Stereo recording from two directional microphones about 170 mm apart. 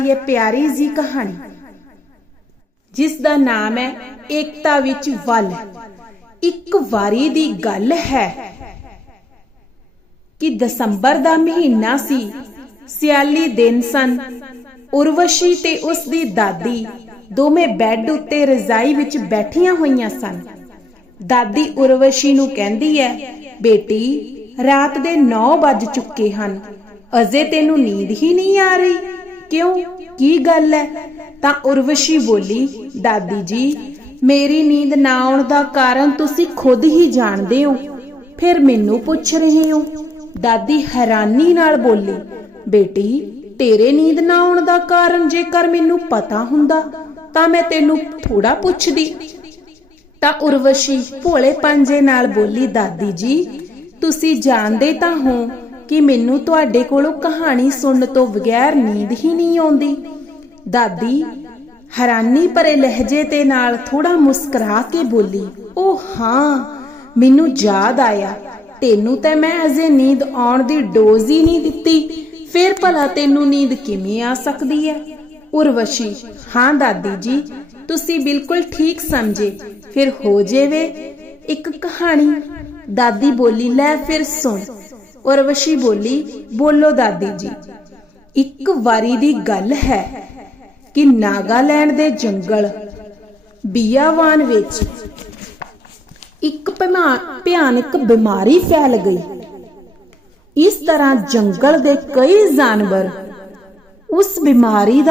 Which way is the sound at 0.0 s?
15° left (ahead or behind).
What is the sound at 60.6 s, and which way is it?
A woman's voice, 15° left (ahead or behind).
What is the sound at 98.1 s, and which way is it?
A woman's voice, 20° right (ahead or behind).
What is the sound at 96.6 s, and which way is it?
A woman's voice, 5° left (ahead or behind).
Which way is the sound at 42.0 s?
20° left (ahead or behind).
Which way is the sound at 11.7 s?
10° left (ahead or behind).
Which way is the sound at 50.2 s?
15° left (ahead or behind).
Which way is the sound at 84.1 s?
10° left (ahead or behind).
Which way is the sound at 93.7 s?
15° left (ahead or behind).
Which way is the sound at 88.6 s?
5° left (ahead or behind).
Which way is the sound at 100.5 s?
20° right (ahead or behind).